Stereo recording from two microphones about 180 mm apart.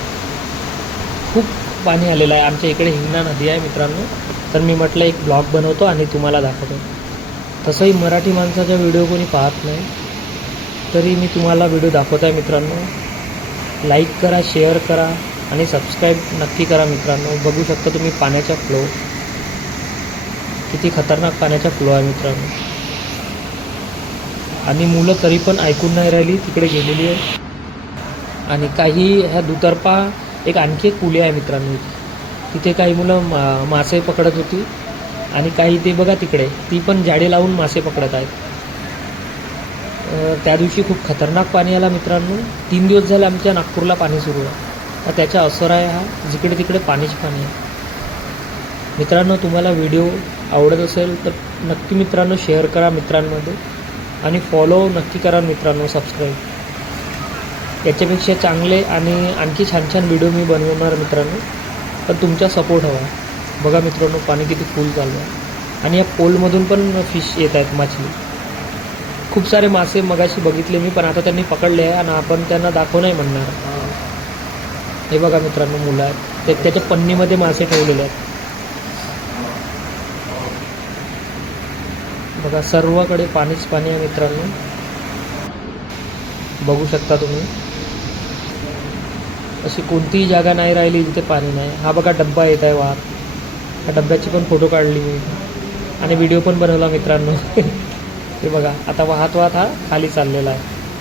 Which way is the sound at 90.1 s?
30° right (ahead or behind).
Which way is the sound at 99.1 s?
35° right (ahead or behind).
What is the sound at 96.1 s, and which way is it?
Speech, 35° right (ahead or behind).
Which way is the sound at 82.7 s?
30° right (ahead or behind).